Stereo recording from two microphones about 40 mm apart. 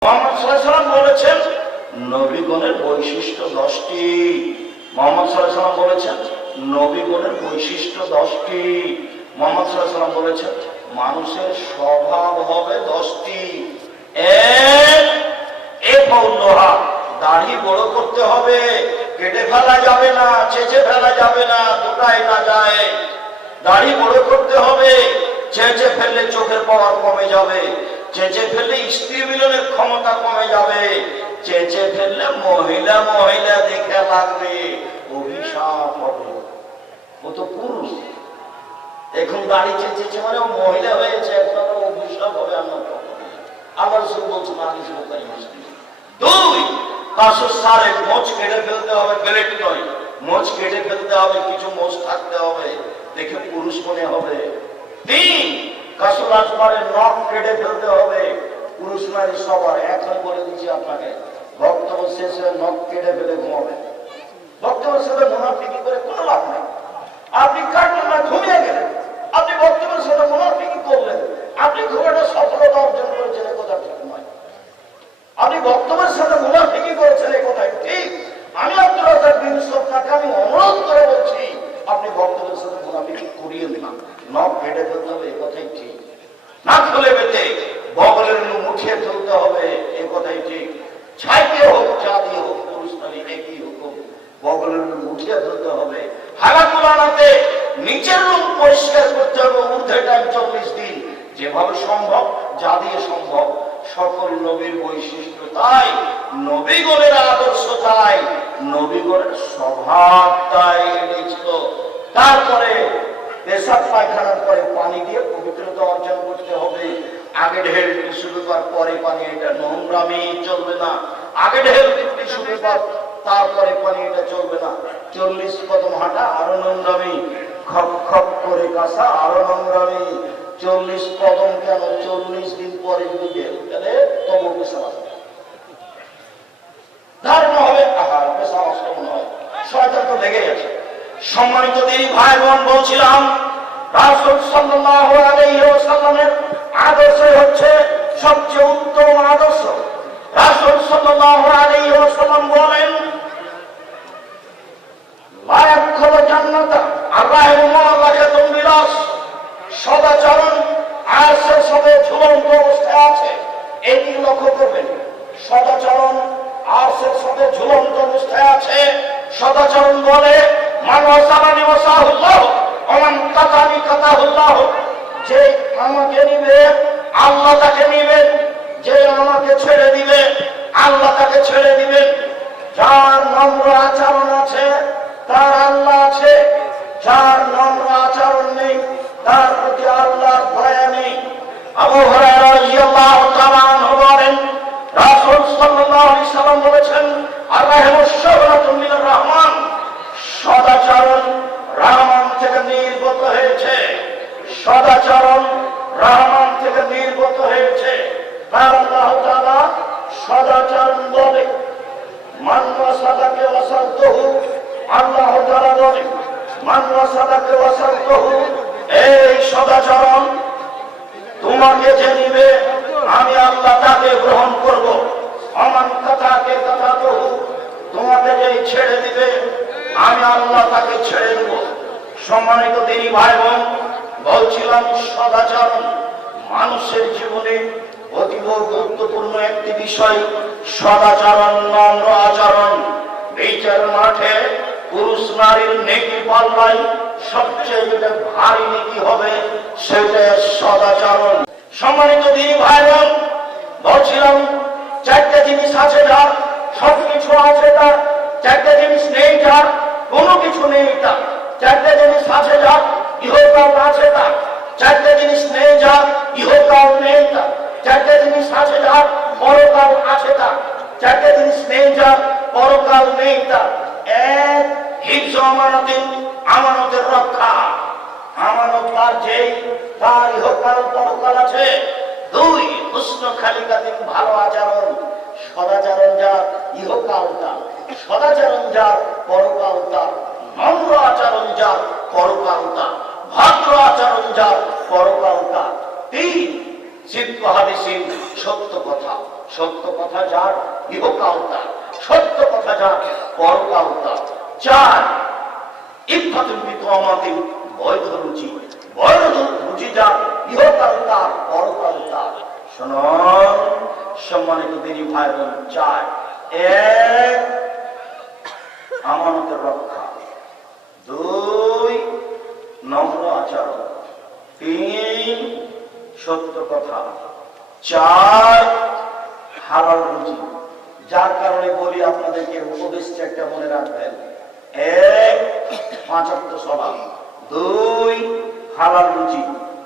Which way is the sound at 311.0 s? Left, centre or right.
Left.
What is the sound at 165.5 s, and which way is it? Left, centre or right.
Speech, left.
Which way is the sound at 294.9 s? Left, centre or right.
Left.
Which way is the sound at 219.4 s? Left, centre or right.
Left.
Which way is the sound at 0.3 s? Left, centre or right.
Left.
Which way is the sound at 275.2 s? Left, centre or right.
Left.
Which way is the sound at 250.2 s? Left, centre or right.
Left.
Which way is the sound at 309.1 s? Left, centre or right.
Left.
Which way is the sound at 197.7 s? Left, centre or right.
Left.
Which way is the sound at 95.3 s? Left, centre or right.
Left.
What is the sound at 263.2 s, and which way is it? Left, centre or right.
Speech, left.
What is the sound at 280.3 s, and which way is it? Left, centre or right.
A man's voice, left.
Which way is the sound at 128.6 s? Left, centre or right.
Left.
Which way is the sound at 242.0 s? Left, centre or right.
Left.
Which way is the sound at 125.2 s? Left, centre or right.
Left.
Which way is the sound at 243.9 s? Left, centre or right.
Left.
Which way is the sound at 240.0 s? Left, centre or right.
Left.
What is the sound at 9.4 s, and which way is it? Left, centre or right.
A man's voice, left.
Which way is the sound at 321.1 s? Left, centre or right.
Left.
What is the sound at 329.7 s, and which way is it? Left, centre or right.
Male singing, left.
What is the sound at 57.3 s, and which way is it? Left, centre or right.
A man's voice, left.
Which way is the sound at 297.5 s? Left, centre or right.
Left.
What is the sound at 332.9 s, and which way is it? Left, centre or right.
Male singing, left.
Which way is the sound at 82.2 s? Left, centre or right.
Left.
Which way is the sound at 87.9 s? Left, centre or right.
Left.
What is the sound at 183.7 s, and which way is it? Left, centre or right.
Music, left.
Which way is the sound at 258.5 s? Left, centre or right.
Left.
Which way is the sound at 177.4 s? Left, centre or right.
Left.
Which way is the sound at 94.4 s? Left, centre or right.
Left.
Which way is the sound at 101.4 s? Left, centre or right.
Left.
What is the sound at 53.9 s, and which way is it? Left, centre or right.
A man's voice, left.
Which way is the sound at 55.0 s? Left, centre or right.
Left.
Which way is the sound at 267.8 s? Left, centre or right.
Left.